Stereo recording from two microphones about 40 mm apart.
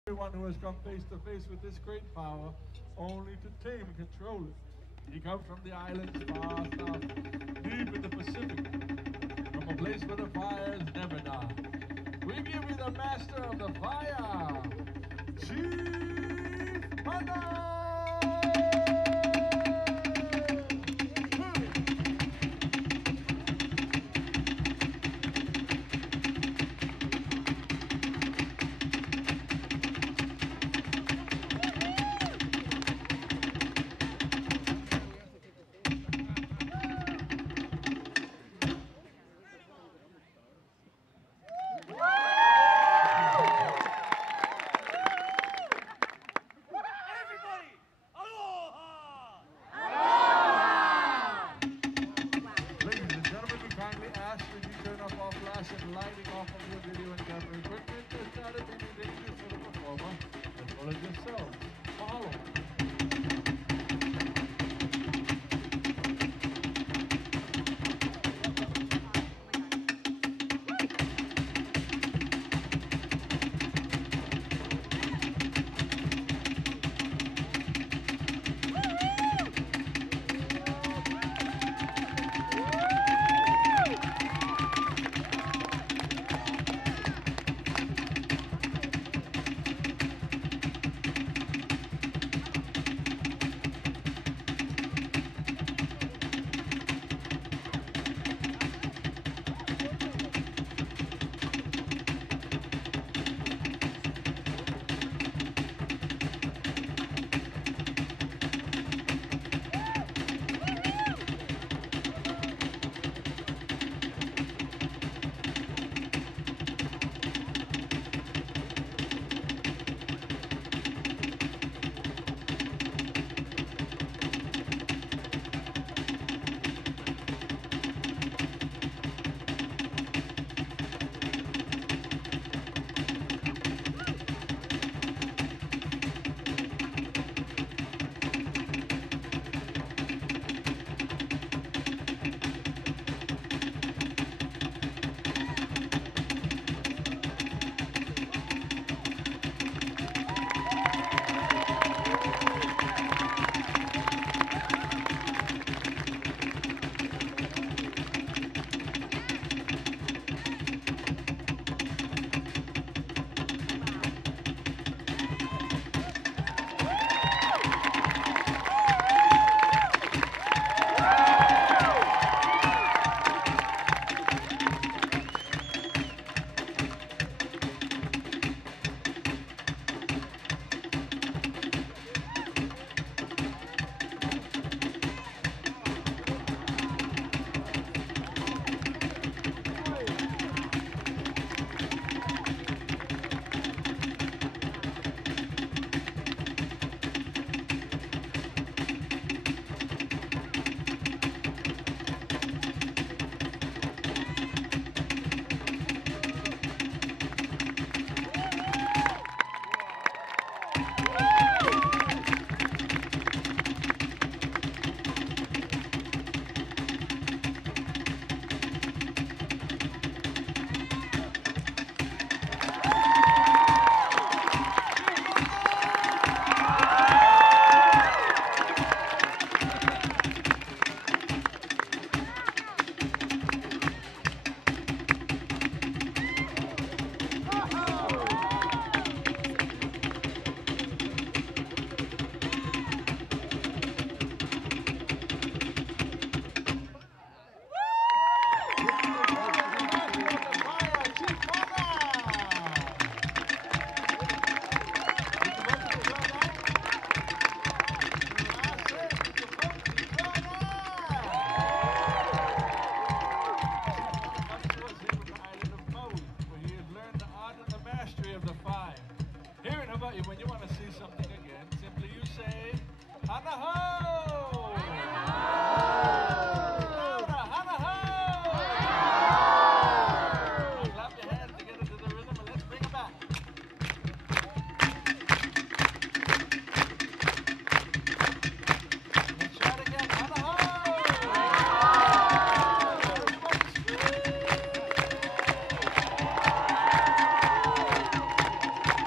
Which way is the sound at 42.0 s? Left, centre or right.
Right.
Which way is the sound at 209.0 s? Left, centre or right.
Right.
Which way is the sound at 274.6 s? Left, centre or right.
Centre.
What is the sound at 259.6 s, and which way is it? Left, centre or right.
Music, centre.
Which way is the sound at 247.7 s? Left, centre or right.
Right.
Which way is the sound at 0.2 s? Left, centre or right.
Centre.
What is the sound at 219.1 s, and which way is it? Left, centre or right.
Music, centre.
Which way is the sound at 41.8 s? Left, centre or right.
Centre.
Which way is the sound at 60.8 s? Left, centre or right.
Centre.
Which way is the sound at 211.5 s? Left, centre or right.
Centre.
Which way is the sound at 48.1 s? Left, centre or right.
Centre.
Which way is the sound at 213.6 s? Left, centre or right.
Centre.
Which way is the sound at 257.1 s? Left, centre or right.
Centre.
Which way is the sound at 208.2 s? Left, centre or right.
Centre.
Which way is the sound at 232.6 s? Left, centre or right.
Centre.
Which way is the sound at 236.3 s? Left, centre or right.
Centre.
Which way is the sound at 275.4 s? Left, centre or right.
Right.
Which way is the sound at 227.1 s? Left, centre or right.
Right.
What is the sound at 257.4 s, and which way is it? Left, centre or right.
Music, centre.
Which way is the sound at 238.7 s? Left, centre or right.
Centre.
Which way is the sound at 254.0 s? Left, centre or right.
Centre.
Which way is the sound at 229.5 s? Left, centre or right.
Right.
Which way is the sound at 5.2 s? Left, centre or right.
Centre.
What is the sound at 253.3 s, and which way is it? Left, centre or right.
Music, centre.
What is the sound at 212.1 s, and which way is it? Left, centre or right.
Music, centre.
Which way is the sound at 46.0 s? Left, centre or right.
Right.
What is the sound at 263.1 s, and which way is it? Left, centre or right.
Music, centre.